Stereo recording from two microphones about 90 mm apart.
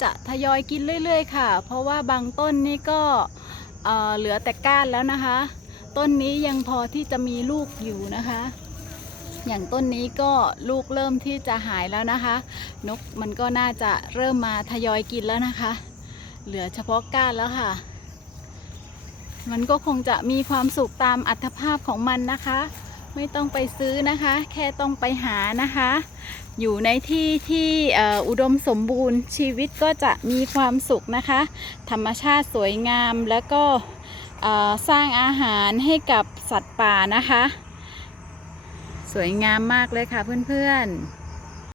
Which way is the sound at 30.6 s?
50° right (ahead or behind).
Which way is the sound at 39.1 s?
50° right (ahead or behind).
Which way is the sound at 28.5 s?
15° right (ahead or behind).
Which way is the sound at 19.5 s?
50° left (ahead or behind).